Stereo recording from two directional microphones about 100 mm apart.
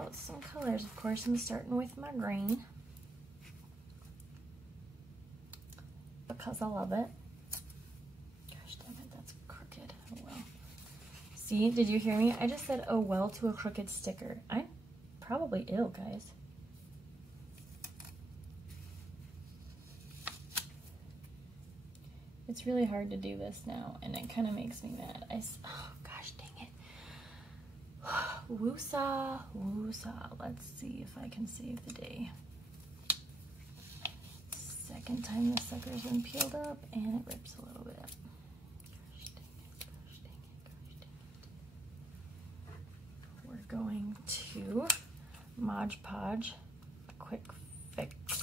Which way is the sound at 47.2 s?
10° right (ahead or behind).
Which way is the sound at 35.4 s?
25° right (ahead or behind).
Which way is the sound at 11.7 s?
20° right (ahead or behind).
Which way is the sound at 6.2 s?
25° right (ahead or behind).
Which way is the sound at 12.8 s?
20° right (ahead or behind).